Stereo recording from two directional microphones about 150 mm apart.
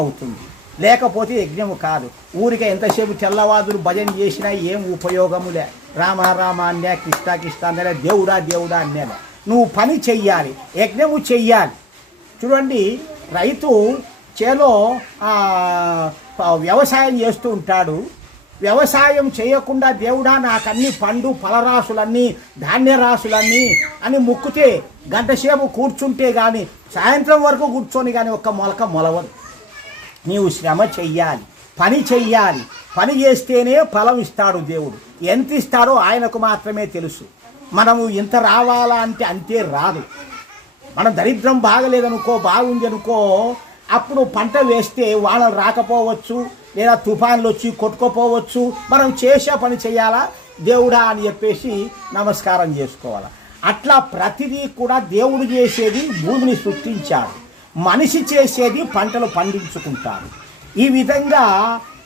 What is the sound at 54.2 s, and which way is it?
Speech, 25° right (ahead or behind).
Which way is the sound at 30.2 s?
25° right (ahead or behind).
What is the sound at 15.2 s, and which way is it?
Speech, 20° right (ahead or behind).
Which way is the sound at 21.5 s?
25° right (ahead or behind).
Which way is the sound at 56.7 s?
30° right (ahead or behind).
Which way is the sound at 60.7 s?
25° right (ahead or behind).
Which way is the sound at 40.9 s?
25° right (ahead or behind).